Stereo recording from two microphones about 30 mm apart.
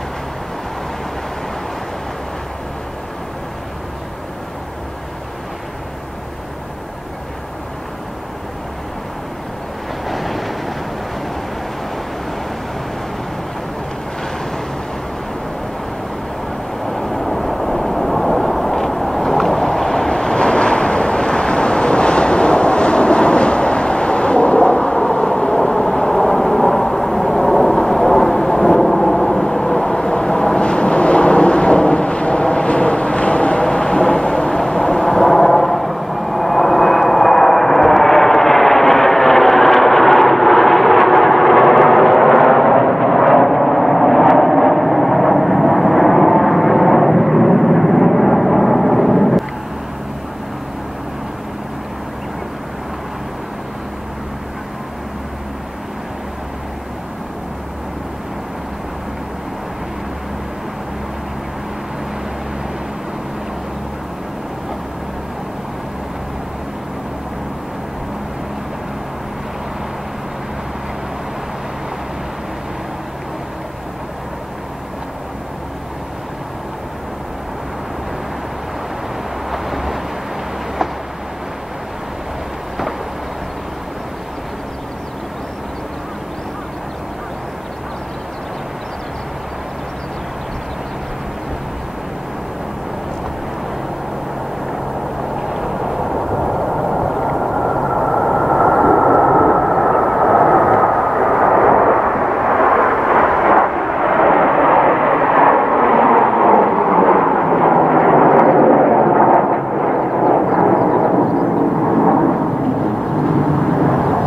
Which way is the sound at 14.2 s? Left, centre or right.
Centre.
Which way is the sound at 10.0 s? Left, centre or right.
Centre.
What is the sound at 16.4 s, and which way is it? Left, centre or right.
Vehicle, centre.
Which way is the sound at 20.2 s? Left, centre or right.
Left.